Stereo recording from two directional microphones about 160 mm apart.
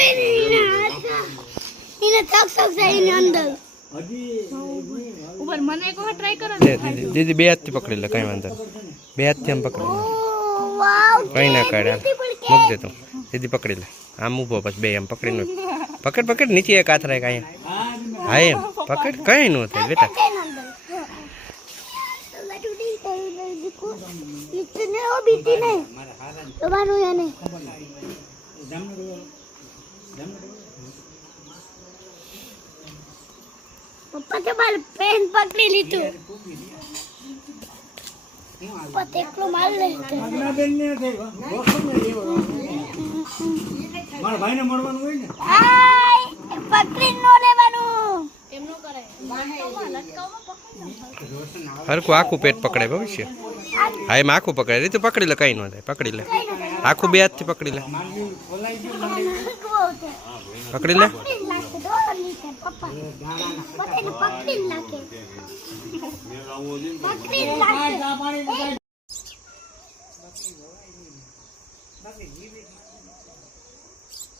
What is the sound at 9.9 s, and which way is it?
Baby cry, 35° right (ahead or behind).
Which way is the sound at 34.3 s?
10° right (ahead or behind).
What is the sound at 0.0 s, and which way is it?
Baby cry, 55° right (ahead or behind).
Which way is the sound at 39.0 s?
50° right (ahead or behind).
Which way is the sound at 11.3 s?
10° left (ahead or behind).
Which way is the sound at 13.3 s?
10° left (ahead or behind).